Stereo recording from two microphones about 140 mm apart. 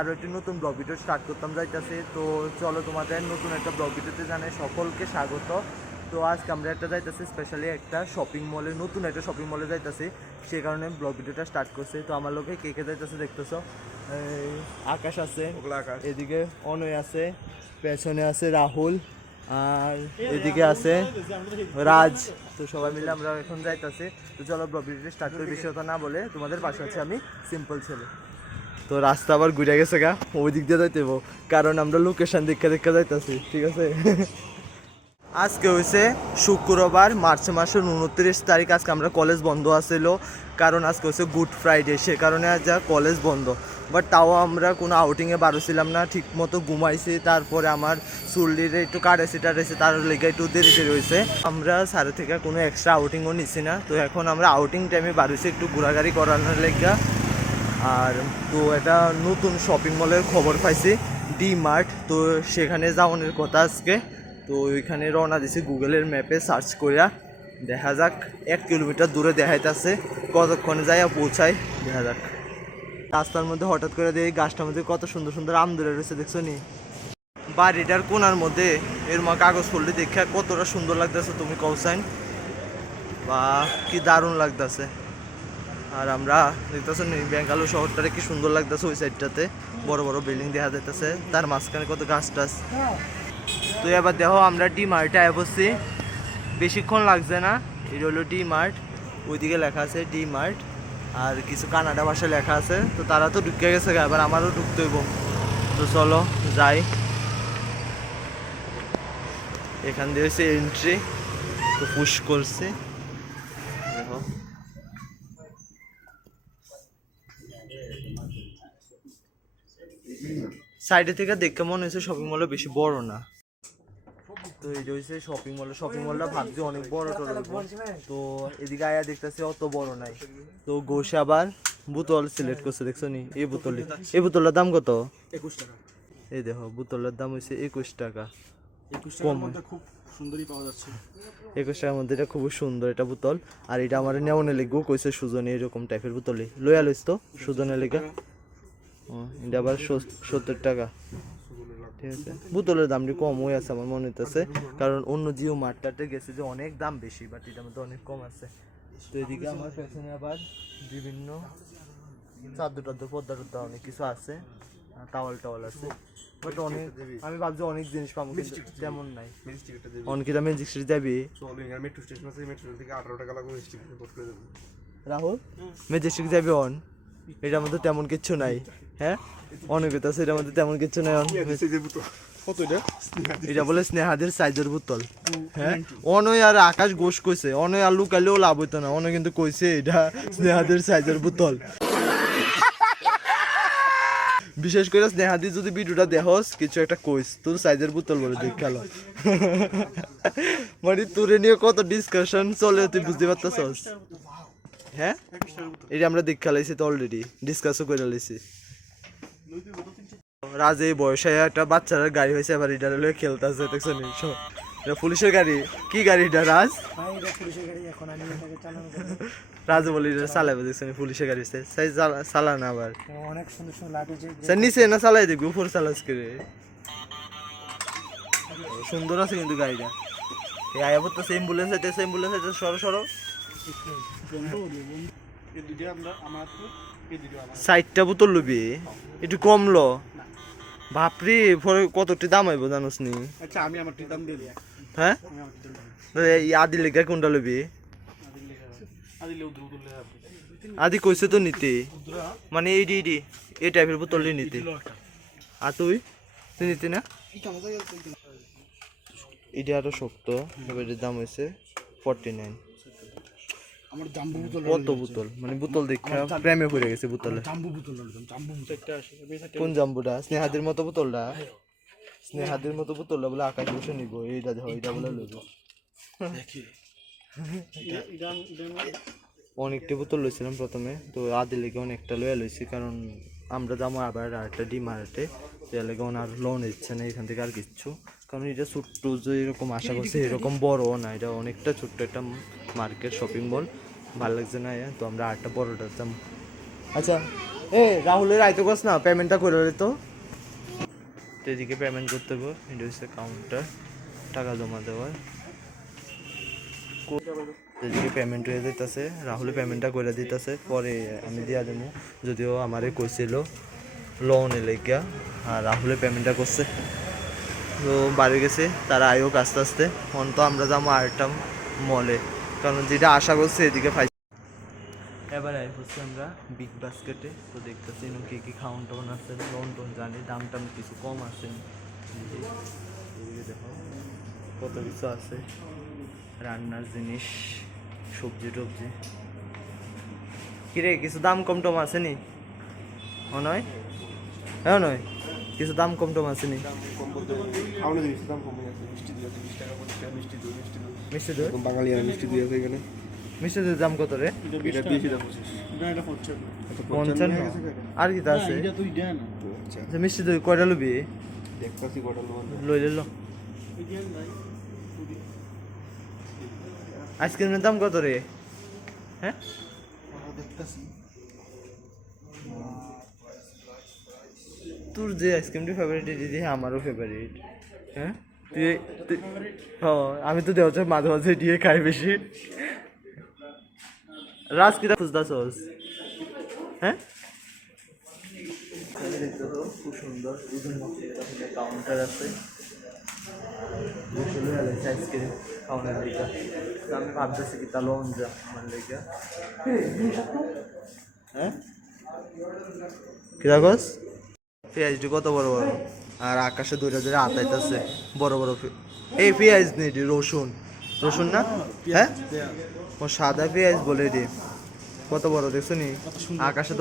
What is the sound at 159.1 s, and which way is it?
Speech, 70° left (ahead or behind).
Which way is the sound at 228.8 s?
5° left (ahead or behind).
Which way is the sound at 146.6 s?
10° right (ahead or behind).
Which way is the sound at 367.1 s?
5° left (ahead or behind).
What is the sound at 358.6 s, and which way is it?
A man's voice, 80° left.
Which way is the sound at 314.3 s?
Centre (ahead or behind).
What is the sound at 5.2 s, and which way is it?
Speech, 10° left (ahead or behind).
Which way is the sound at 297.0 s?
35° left (ahead or behind).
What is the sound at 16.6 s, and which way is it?
Speech, 75° left (ahead or behind).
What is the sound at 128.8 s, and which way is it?
Speech, 20° left (ahead or behind).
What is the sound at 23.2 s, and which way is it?
A man's voice, 5° left (ahead or behind).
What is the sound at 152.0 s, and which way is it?
Speech, centre (ahead or behind).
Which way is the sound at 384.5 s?
10° left (ahead or behind).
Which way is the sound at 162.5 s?
30° left (ahead or behind).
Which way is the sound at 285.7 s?
10° left (ahead or behind).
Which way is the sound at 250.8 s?
Centre (ahead or behind).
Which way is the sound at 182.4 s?
90° left.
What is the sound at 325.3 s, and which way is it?
Speech, 5° right (ahead or behind).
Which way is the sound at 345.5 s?
15° left (ahead or behind).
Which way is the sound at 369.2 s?
5° left (ahead or behind).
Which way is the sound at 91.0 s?
10° left (ahead or behind).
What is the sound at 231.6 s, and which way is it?
Speech, 5° left (ahead or behind).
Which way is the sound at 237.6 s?
5° left (ahead or behind).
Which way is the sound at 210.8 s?
5° left (ahead or behind).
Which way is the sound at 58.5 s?
25° left (ahead or behind).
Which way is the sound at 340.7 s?
15° left (ahead or behind).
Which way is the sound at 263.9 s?
50° right (ahead or behind).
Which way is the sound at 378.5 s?
5° left (ahead or behind).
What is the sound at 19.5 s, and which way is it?
Speech, 90° left.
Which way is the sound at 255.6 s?
25° right (ahead or behind).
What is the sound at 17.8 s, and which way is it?
Speech, 90° left.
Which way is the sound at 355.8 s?
90° left.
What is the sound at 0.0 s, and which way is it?
Speech, 15° left (ahead or behind).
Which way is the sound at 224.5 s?
Centre (ahead or behind).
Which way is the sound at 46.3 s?
30° left (ahead or behind).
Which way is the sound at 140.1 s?
30° left (ahead or behind).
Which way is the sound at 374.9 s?
5° left (ahead or behind).